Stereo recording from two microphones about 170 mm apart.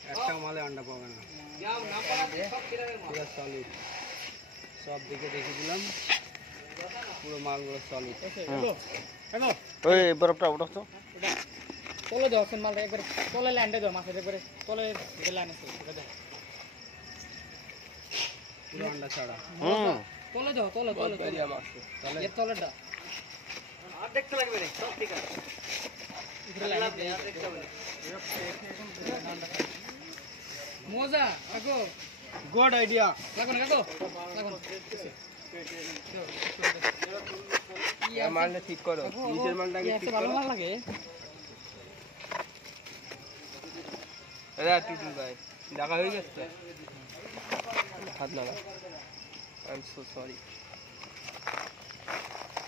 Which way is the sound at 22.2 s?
65° right (ahead or behind).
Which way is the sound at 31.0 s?
70° right (ahead or behind).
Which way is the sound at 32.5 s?
40° right (ahead or behind).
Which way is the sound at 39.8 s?
45° right (ahead or behind).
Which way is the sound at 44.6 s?
10° right (ahead or behind).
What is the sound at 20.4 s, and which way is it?
Speech, 65° right (ahead or behind).